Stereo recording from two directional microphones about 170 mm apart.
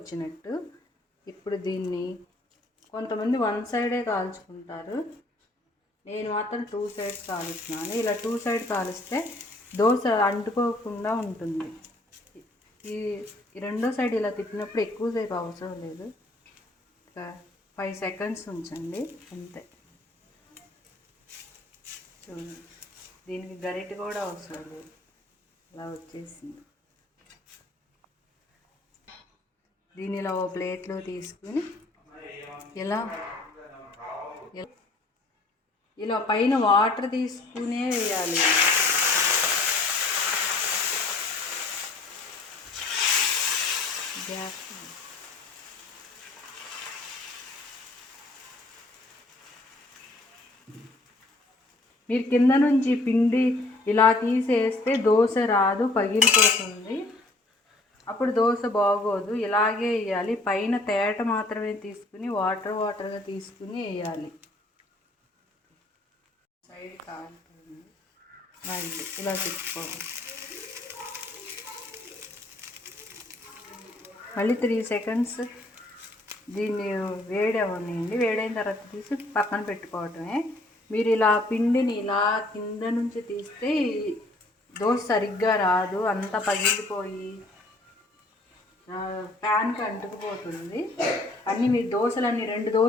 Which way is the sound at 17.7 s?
15° left (ahead or behind).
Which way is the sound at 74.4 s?
10° left (ahead or behind).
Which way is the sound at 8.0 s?
15° left (ahead or behind).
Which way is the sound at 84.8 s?
20° left (ahead or behind).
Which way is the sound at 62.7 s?
30° left (ahead or behind).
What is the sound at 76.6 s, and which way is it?
Speech, centre (ahead or behind).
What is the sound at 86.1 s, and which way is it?
Speech, 5° left (ahead or behind).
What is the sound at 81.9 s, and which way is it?
Speech, 30° left (ahead or behind).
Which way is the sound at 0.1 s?
20° left (ahead or behind).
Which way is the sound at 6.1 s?
40° left (ahead or behind).